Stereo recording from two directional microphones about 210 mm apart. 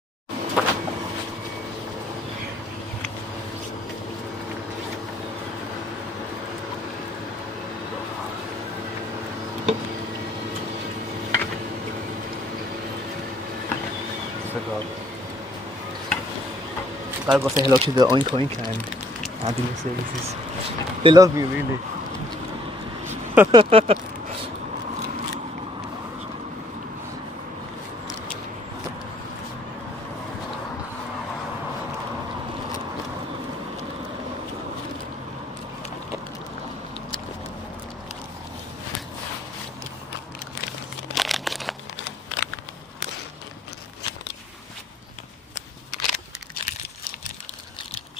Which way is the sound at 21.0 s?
20° right (ahead or behind).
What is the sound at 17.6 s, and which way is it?
Speech, 20° right (ahead or behind).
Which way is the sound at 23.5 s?
25° right (ahead or behind).